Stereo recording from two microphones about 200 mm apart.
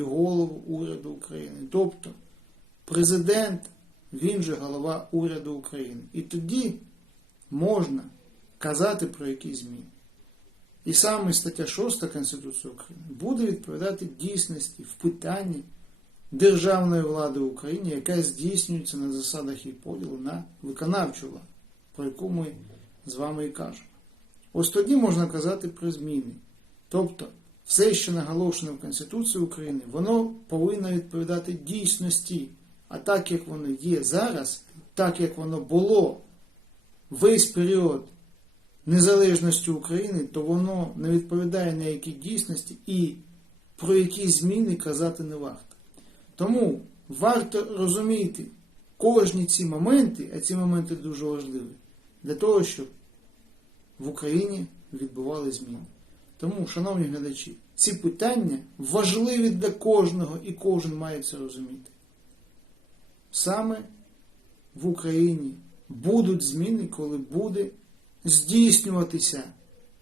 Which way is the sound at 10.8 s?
Centre (ahead or behind).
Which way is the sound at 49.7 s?
5° right (ahead or behind).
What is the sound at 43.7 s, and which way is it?
Speech, 5° right (ahead or behind).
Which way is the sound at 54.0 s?
Centre (ahead or behind).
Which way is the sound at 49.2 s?
30° right (ahead or behind).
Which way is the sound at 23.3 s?
Centre (ahead or behind).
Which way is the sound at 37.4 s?
Centre (ahead or behind).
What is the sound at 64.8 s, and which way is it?
Speech, centre (ahead or behind).